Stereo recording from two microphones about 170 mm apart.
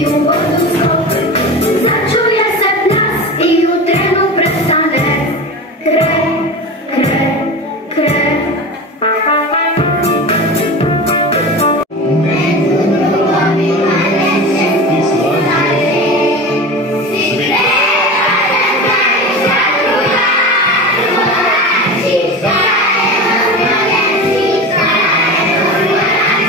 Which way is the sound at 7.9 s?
35° left (ahead or behind).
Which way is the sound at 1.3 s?
35° left (ahead or behind).